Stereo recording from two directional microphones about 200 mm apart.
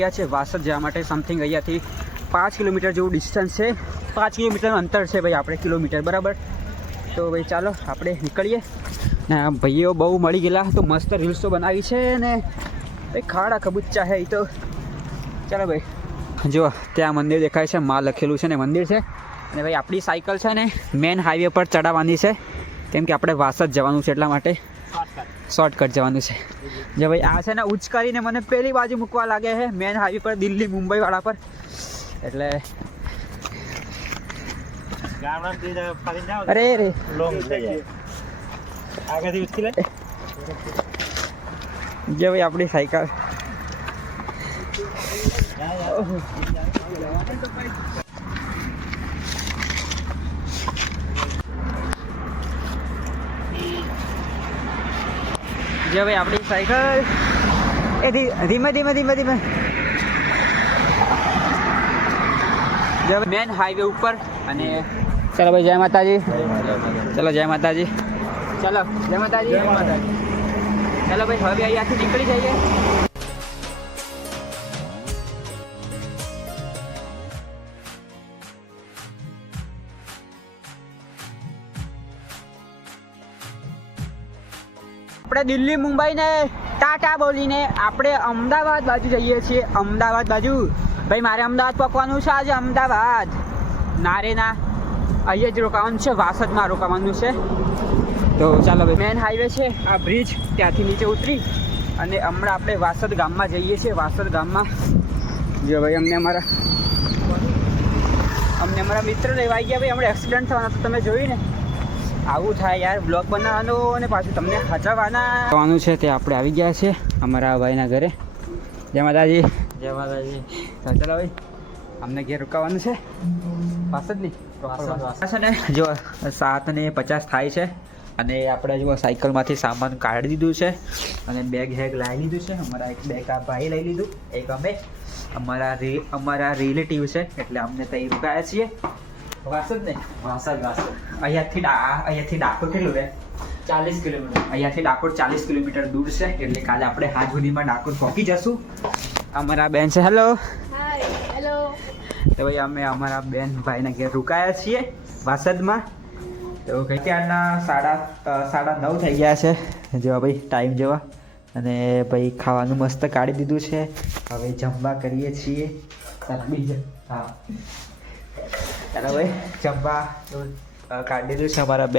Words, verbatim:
છે વાસદ જવા માટે સમથિંગ અહીંયાથી પાંચ કિલોમીટર જેવું ડિસ્ટન્સ છે, પાંચ કિલોમીટરનું અંતર છે ભાઈ આપણે કિલોમીટર બરાબર. તો ભાઈ ચાલો આપણે નીકળીએ ને. ભાઈઓ બહુ મળી ગયેલા તો મસ્ત રીલ્સો બનાવી છે ને ભાઈ ખાડા કબૂચા છે એ તો. ચાલો ભાઈ જો ત્યાં મંદિર દેખાય છે, માં લખેલું છે ને મંદિર છે. અને ભાઈ આપણી સાયકલ છે ને મેન હાઈવે પર ચડાવવાની છે કેમ કે આપણે વાસદ જવાનું છે એટલા માટે શોર્ટકટ જવાનું છે. જો ભાઈ આ છે ને ઉચકારીને મને પહેલી બાજુ મૂકવા લાગે છે મેન હાઈવે પર દિલ્હી મુંબઈવાળા પર. એટલે અરે રે આગળથી ઉચકી લે. જે ભાઈ આપણી સાયકલ જે ભાઈ આપણી સાયકલ એ ધીમે ધીમે ધીમે ધીમે જે મેન હાઈવે ઉપર. અને ચાલો ભાઈ જય માતાજી. ચાલો જય માતાજી. ચાલો જય માતાજી. જય માતાજી. ચાલો ભાઈ હવે અહીંયાથી નીકળી જઈએ. આપણે દિલ્હી મુંબઈને ટાટા બોલીને આપણે અમદાવાદ બાજુ જઈએ છીએ. અમદાવાદ બાજુ ભાઈ મારે અમદાવાદ પકવાનું છે આજે. અમદાવાદ નારે ના અહીંયા જ રોકાવાનું છે, વાસદમાં રોકાવાનું છે. તો ચાલો ભાઈ મેન હાઈવે છે આ બ્રિજ, ત્યાંથી નીચે ઉતરી અને હમણાં આપણે વાસદ ગામમાં જઈએ છીએ. વાસદ ગામમાં જો ભાઈ અમને અમારા અમને અમારા મિત્ર લેવાઈ ગયા. ભાઈ હમણાં એક્સિડન્ટ થવાના તો તમે જોયું ને. આવું થાય યાર, બ્લોગ બનાવવાનો અને પાછું તમને હચાવવાના થવાનું છે. તે આપણે આવી ગયા છે અમારા ભાઈના ઘરે. જય માતાજી. જય માતાજી. ચાલો ભાઈ અમને ઘેર રોકાવાનું છે વાસદ નહીં છે ને. જો સાત ને પચાસ થાય છે અને આપણે જો સાયકલમાંથી સામાન કાઢી દીધું છે અને બેગ હેગ લાવી લીધું છે. અમારા એક બેગ આ ભાઈ લઈ લીધું, એક અમે અમારા રી અમારા રિલેટિવ છે એટલે અમને ત્યાં રોકાયા છીએ. વાસદ ને વાસદ વાસદ અહીંયાથી અહીંયાથી ડાકોર કેટલું રહે? ચાલીસ કિલોમીટર. અહીંયાથી ડાકોર ચાલીસ કિલોમીટર દૂર છે એટલે કાલે આપણે હાથ સુધીમાં ડાકોર પહોંચી જશું. અમારા બેન છે. Hello hello. તો ભાઈ અમે અમારા બેન ભાઈના ઘેર રોકાયા છીએ વાસદમાં. તો કઈ ત્યારના સાડા સાડા નવ થઈ ગયા છે જેવા ભાઈ ટાઈમ જેવા. અને ભાઈ ખાવાનું મસ્ત કાઢી દીધું છે. હવે જમવા કરીએ છીએ. હા ચાલો ભાઈ જમવા કાઢી દીધું છે અમારા બેન.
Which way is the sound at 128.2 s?
45° right (ahead or behind).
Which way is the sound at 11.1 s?
30° right (ahead or behind).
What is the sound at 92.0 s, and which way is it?
Speech, centre (ahead or behind).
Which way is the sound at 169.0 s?
15° left (ahead or behind).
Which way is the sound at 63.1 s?
15° left (ahead or behind).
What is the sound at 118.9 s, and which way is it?
Speech, 40° right (ahead or behind).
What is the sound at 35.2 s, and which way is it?
Speech, centre (ahead or behind).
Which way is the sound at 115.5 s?
30° right (ahead or behind).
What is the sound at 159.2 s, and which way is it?
Speech, 15° right (ahead or behind).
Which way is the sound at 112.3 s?
Centre (ahead or behind).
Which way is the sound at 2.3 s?
10° right (ahead or behind).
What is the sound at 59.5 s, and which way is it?
Vehicle, 50° right (ahead or behind).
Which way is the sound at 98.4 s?
20° right (ahead or behind).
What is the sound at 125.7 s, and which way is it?
Speech, 10° left (ahead or behind).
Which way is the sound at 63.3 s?
Centre (ahead or behind).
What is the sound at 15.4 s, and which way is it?
Speech, 5° right (ahead or behind).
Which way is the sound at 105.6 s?
15° left (ahead or behind).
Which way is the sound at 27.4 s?
5° left (ahead or behind).